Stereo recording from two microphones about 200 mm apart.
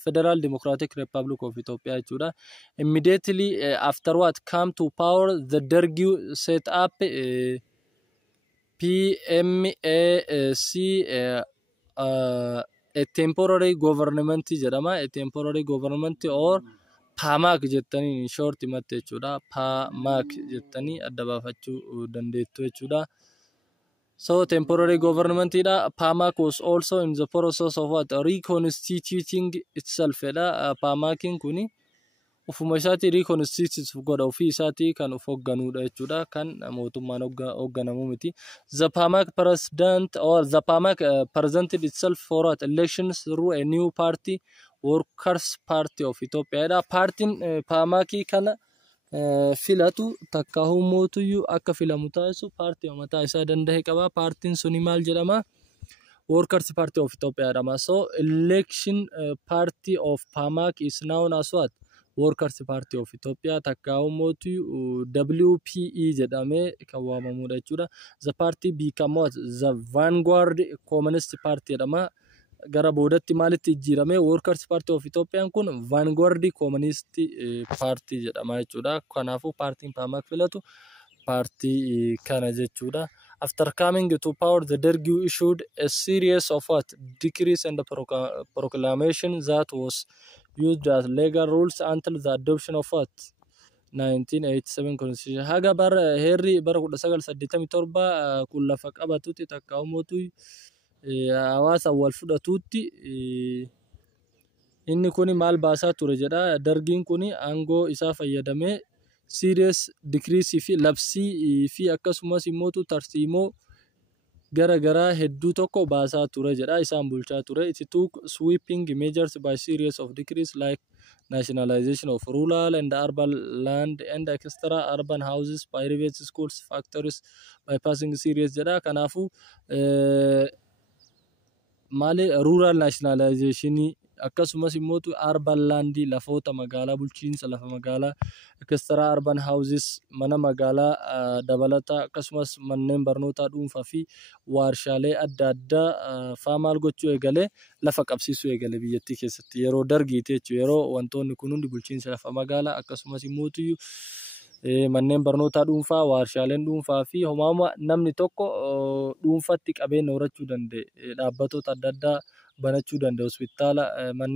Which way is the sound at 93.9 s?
45° right (ahead or behind).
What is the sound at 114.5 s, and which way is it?
Speech, 65° right (ahead or behind).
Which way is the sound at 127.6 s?
40° right (ahead or behind).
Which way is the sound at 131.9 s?
45° right (ahead or behind).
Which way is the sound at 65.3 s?
70° right (ahead or behind).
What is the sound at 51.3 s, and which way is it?
Speech, 50° right (ahead or behind).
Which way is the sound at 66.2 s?
70° right (ahead or behind).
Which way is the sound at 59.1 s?
60° right (ahead or behind).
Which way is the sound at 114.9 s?
45° right (ahead or behind).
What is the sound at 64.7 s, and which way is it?
Speech, 60° right (ahead or behind).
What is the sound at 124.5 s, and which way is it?
Speech, 35° right (ahead or behind).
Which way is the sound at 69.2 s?
70° right (ahead or behind).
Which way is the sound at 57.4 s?
65° right (ahead or behind).